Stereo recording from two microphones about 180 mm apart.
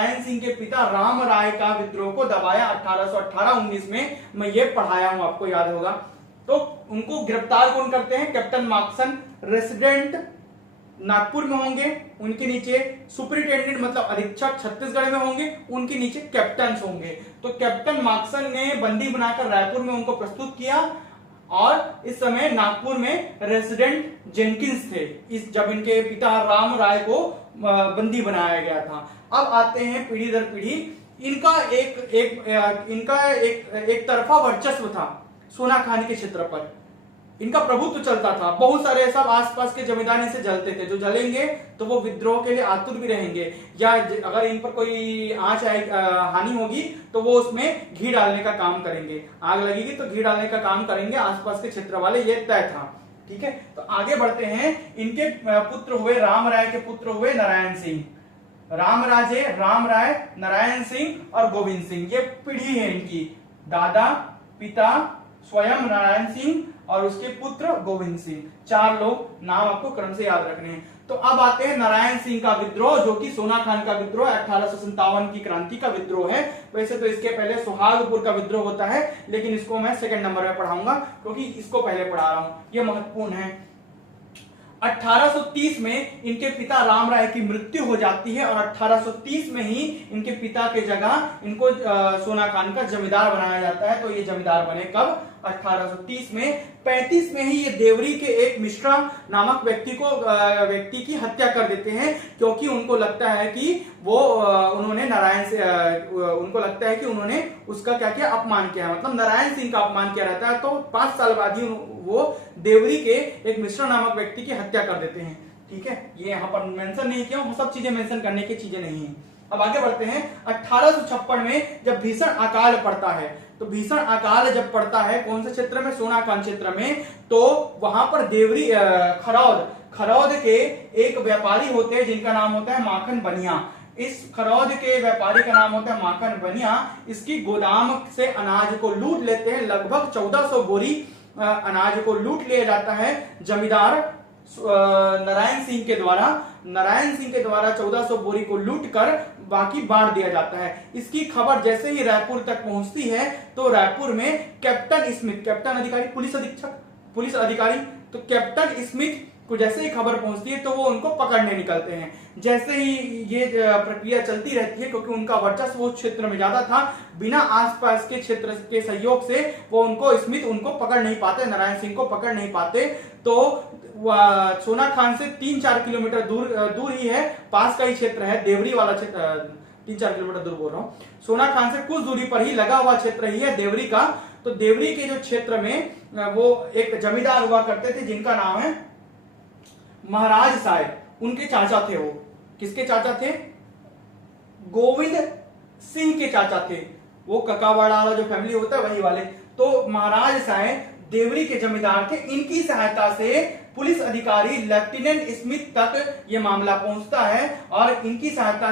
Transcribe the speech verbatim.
नारायण सिंह के पिता राम राय का विद्रोह को दबाया अठारह सौ अठारह उन्नीस में, मैं ये पढ़ाया हूं, आपको याद होगा। तो उनको गिरफ्तार कौन करते हैं? कैप्टन मार्कसन, रेसिडेंट नागपुर में होंगे, उनके नीचे सुपरिटेंडेंट मतलब अधीक्षक छत्तीसगढ़ में होंगे, उनके नीचे कैप्टन होंगे। तो कैप्टन मार्कसन ने बंदी बनाकर रायपुर में उनको प्रस्तुत किया और इस समय नागपुर में रेसिडेंट जेनकिंस थे, इस जब इनके पिता राम राय को बंदी बनाया गया था। अब आते हैं पीढ़ी दर पीढ़ी, इनका एक एक इनका एक एक तरफा वर्चस्व था सोना खान के क्षेत्र पर, इनका प्रभुत्व तो चलता था, बहुत सारे सब आसपास के जमींदार इनसे जलते थे, जो जलेंगे तो वो विद्रोह के लिए आतुर भी रहेंगे, या अगर इन पर कोई आंच हानि होगी तो वो उसमें घी डालने का काम करेंगे, आग लगेगी तो घी डालने का काम करेंगे आसपास के क्षेत्र वाले, ये तय था। ठीक है, तो आगे बढ़ते हैं। इनके पुत्र हुए, राम राय के पुत्र हुए नारायण सिंह, राम राजे राम राय, नारायण सिंह और गोविंद सिंह, ये पीढ़ी है इनकी, दादा, पिता स्वयं नारायण सिंह और उसके पुत्र गोविंद सिंह, चार लोग, नाम आपको क्रम से याद रखने हैं। तो अब आते हैं नारायण सिंह का विद्रोह, जो कि सोना खान का विद्रोह अठारह सौ सत्तावन की क्रांति का विद्रोह है। वैसे तो इसके पहले सुहागपुर का विद्रोह होता है, लेकिन इसको मैं सेकंड नंबर में पढ़ाऊंगा क्योंकि इसको पहले पढ़ा रहा हूं, यह महत्वपूर्ण है। अठारह सौ तीस में इनके पिता राम राय की मृत्यु हो जाती है और अठारह सौ तीस में ही इनके पिता के जगह इनको सोना खान का जमींदार बनाया जाता है। तो ये जमींदार बने कब? अठारह सौ तीस में। पैंतीस में ही ये देवरी के एक मिश्रा नामक व्यक्ति को व्यक्ति की हत्या कर देते हैं, क्योंकि उनको लगता है कि वो उन्होंने नारायण से उनको लगता है कि उन्होंने उसका क्या किया, अपमान किया, मतलब नारायण सिंह का अपमान किया रहता है। तो पांच साल बाद ही वो देवरी के एक मिश्रा नामक व्यक्ति की हत्या कर देते हैं। ठीक है, ये यहाँ पर मेंशन नहीं किया, वो सब चीजें मेंशन करने की चीजें नहीं है। अब आगे बढ़ते हैं। अठारह सौ छप्पन में जब भीषण अकाल पड़ता है, तो भीषण अकाल जब पड़ता है कौन से क्षेत्र में? सोना खान क्षेत्र में। तो वहां पर देवरी खरौद खरौद के एक व्यापारी होते हैं जिनका नाम होता है माखन बनिया। इस खरौद के व्यापारी का नाम होता है माखन बनिया। इसकी गोदाम से अनाज को लूट लेते हैं, लगभग चौदह सौ बोरी अनाज को लूट लिया जाता है जमींदार नारायण सिंह के द्वारा। नारायण सिंह के द्वारा चौदह सौ बोरी को लूटकर बाकी बांट दिया जाता है। इसकी खबर जैसे ही रायपुर तक पहुंचती है तो रायपुर में कैप्टन स्मिथ, कैप्टन अधिकारी, पुलिस अधीक्षक, पुलिस अधिकारी, तो कैप्टन स्मिथ को जैसे ही खबर पहुंचती है तो वो उनको पकड़ने निकलते हैं। जैसे ही ये प्रक्रिया चलती रहती है, क्योंकि उनका वर्चस्व उस क्षेत्र में ज्यादा था, बिना आसपास के क्षेत्र के सहयोग से वो उनको स्मिथ उनको पकड़ नहीं पाते, नारायण सिंह को पकड़ नहीं पाते। तो सोना खान से तीन चार किलोमीटर दूर दूर ही है, पास का ही क्षेत्र है, देवरी वाला क्षेत्र, तीन चार किलोमीटर दूर बोल रहा हूँ, सोना खान से कुछ दूरी पर ही लगा हुआ क्षेत्र ही है देवरी का। तो देवरी के जो क्षेत्र में वो एक जमींदार हुआ करते थे जिनका नाम है महाराज साहब, उनके चाचा थे वो। किसके चाचा थे? गोविंद सिंह के चाचा थे वो, ककावाड़ा वाला जो फैमिली होता है वही वाले। तो महाराज साहब देवरी के जमींदार थे। इनकी सहायता से पुलिस अधिकारी लेफ्टिनेंट स्मिथ तक ये मामला पहुंचता है और इनकी सहायता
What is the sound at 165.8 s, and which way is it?
Speech, 30° right (ahead or behind).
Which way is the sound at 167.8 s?
25° right (ahead or behind).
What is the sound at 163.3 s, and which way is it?
Speech, 35° right (ahead or behind).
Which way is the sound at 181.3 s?
25° right (ahead or behind).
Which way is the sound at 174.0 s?
25° right (ahead or behind).